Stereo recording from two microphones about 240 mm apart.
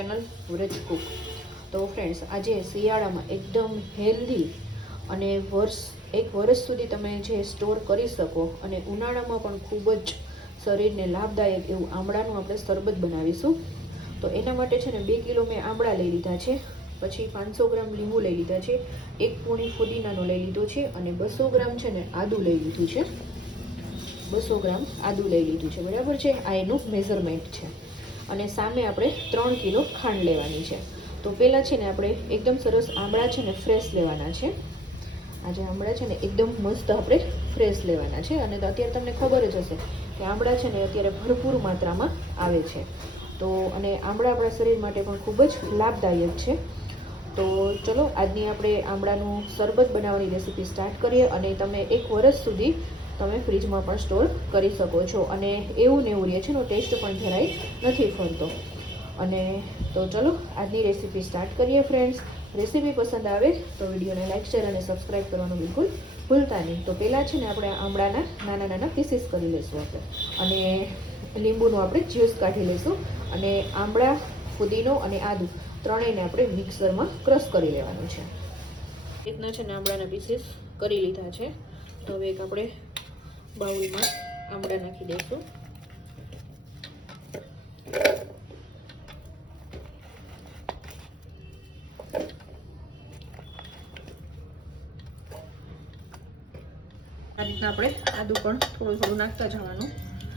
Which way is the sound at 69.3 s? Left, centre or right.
Centre.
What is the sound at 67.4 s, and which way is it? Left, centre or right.
A woman's voice, right.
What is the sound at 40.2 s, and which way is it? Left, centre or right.
Speech, centre.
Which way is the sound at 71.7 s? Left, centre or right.
Centre.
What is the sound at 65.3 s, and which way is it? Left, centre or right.
A woman's voice, centre.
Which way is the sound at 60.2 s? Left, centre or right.
Centre.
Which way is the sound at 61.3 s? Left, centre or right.
Centre.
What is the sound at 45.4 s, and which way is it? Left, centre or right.
Speech, centre.